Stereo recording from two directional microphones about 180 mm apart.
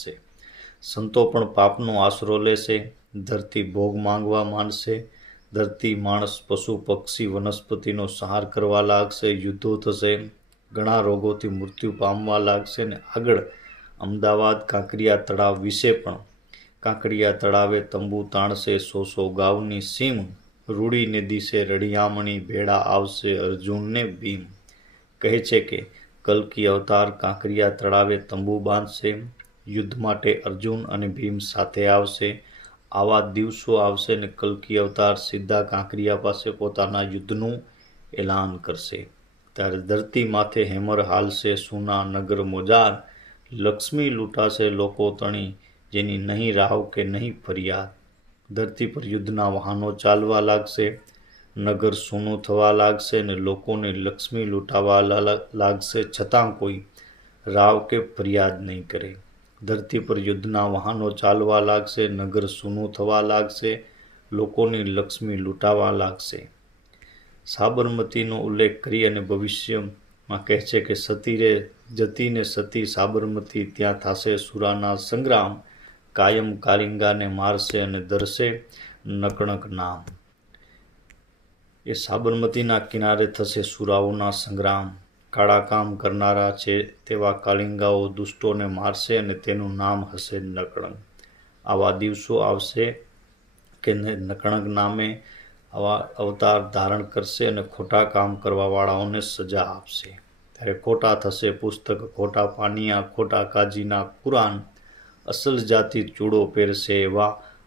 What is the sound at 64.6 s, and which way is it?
Speech, 30° right (ahead or behind).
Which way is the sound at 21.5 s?
30° right (ahead or behind).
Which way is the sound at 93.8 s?
30° right (ahead or behind).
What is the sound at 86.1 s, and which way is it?
Speech, 30° right (ahead or behind).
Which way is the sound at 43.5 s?
25° right (ahead or behind).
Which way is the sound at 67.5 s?
30° right (ahead or behind).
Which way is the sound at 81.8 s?
30° right (ahead or behind).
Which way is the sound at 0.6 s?
25° right (ahead or behind).